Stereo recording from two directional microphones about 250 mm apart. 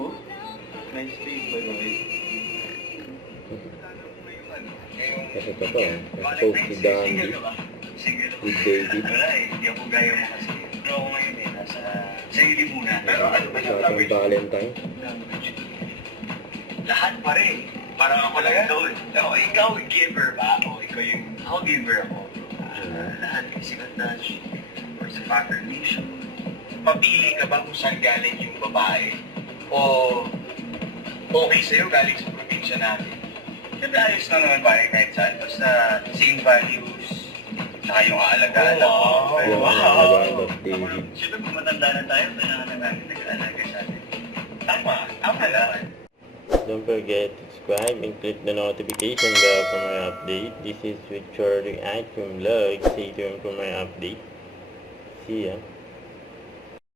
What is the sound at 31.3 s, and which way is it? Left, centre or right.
A man's voice, centre.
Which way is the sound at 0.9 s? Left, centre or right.
Centre.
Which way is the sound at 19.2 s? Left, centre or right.
Centre.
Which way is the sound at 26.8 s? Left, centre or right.
Centre.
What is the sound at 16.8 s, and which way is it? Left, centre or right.
Speech, centre.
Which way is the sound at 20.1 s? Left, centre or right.
Centre.